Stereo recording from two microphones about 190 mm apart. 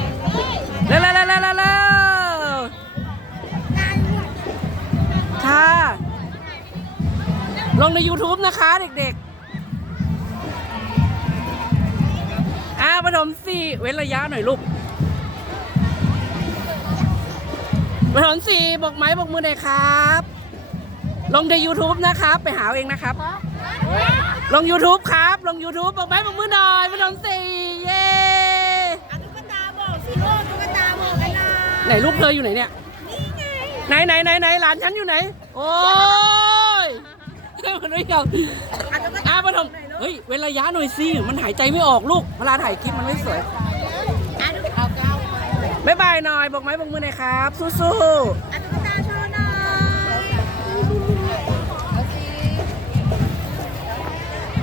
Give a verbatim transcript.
เร็วเร็วเร็วเร็วเร็วค่ะลงใน ยูทูบ นะคะเด็กๆอ่าปฐมสี่เว้นระยะหน่อยลูกปฐมสี่บอกไม้บอกมือหน่อยครับลงใน ยูทูบ นะครับไปหาเองนะครับลง ยูทูบ ครับลง ยูทูบ บอกไม้บอกมือหน่อยปฐมสี่เย้ตุ๊กตาบอกสิลูกตุ๊กตาบอกกันนะไหนลูกเธออยู่ไหนเนี่ยไหนไหนไหนไหนหลานฉันอยู่ไหนโอ้ยมันไม่ยอมอ่ะปฐมเฮ้ยเว้นระยะหน่อยสิมันหายใจไม่ออกลูกเวลาถ่ายคลิปมันไม่สวยบ๊ายบายหน่อยบอกไม้บอกมือหน่อยครับสู้ๆตุ๊กตาโชว์หน่อย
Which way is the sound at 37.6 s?
30° right (ahead or behind).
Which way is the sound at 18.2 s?
20° right (ahead or behind).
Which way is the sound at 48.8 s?
55° right (ahead or behind).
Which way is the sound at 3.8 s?
50° left (ahead or behind).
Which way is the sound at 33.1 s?
35° right (ahead or behind).